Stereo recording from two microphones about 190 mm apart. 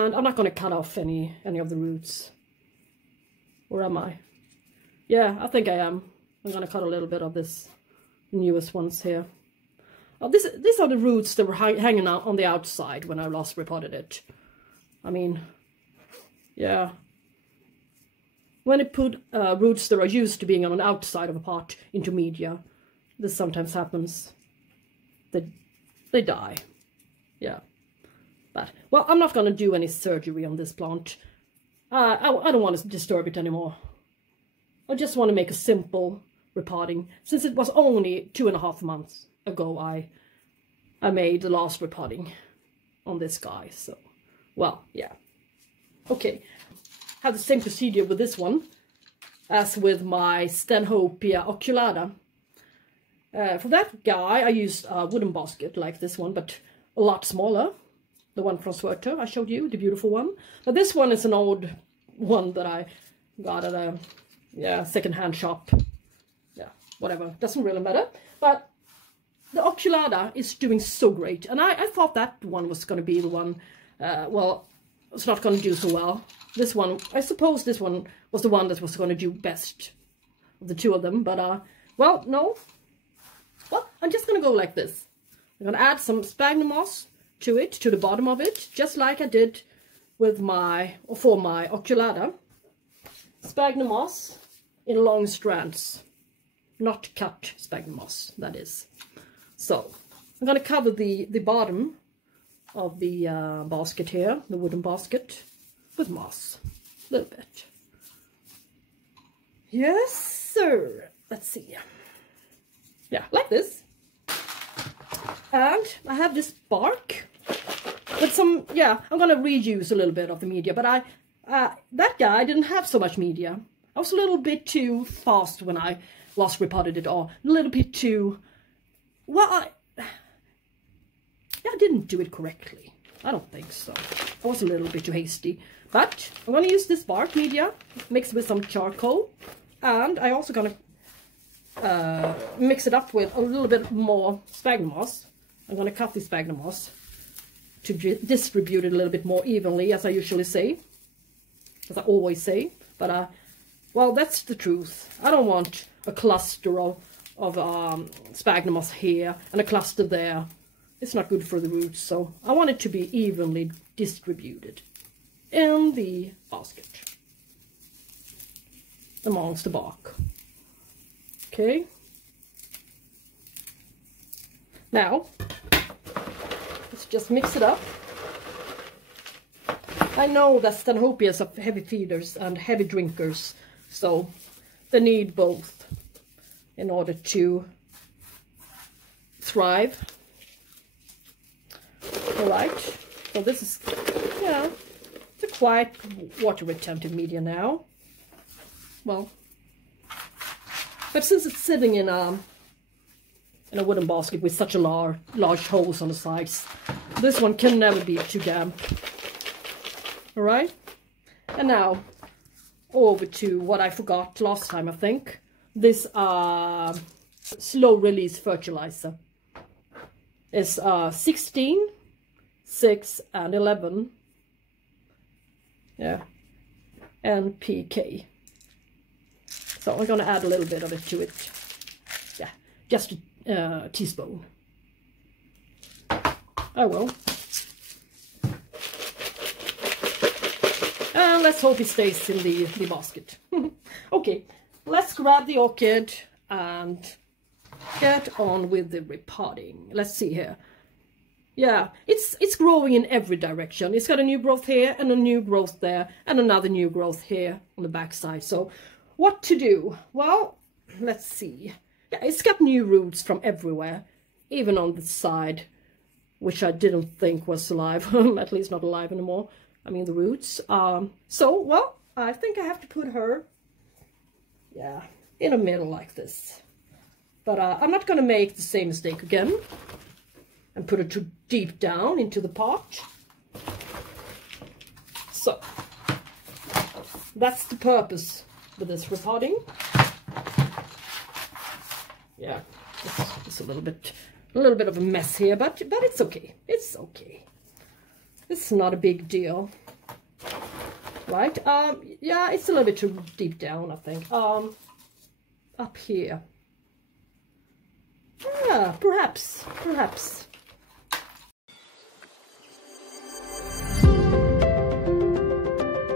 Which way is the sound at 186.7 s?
45° right (ahead or behind).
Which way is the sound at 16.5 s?
45° right (ahead or behind).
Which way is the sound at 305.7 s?
55° right (ahead or behind).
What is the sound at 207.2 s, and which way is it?
Speech, 50° right (ahead or behind).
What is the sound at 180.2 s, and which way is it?
Speech, 45° right (ahead or behind).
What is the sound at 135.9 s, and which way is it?
Speech, 50° right (ahead or behind).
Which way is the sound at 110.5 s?
60° right (ahead or behind).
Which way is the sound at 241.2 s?
45° right (ahead or behind).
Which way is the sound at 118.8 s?
45° right (ahead or behind).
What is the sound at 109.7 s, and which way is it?
Speech, 55° right (ahead or behind).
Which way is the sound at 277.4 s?
55° right (ahead or behind).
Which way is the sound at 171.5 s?
45° right (ahead or behind).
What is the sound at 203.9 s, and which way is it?
Speech, 35° right (ahead or behind).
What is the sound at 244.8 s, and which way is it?
Speech, 30° right (ahead or behind).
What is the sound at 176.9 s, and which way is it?
Speech, 50° right (ahead or behind).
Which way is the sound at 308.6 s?
50° right (ahead or behind).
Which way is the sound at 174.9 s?
45° right (ahead or behind).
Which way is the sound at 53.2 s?
40° right (ahead or behind).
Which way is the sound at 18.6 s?
45° right (ahead or behind).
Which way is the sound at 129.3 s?
50° right (ahead or behind).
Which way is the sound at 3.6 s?
40° right (ahead or behind).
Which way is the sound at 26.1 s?
45° right (ahead or behind).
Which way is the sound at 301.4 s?
50° right (ahead or behind).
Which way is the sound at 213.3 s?
50° right (ahead or behind).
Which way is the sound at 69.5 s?
45° right (ahead or behind).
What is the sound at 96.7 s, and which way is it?
Speech, 50° right (ahead or behind).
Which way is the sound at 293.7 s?
50° right (ahead or behind).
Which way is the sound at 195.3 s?
45° right (ahead or behind).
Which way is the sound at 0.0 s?
45° right (ahead or behind).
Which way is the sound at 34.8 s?
30° right (ahead or behind).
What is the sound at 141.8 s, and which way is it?
Speech, 55° right (ahead or behind).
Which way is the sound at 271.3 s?
50° right (ahead or behind).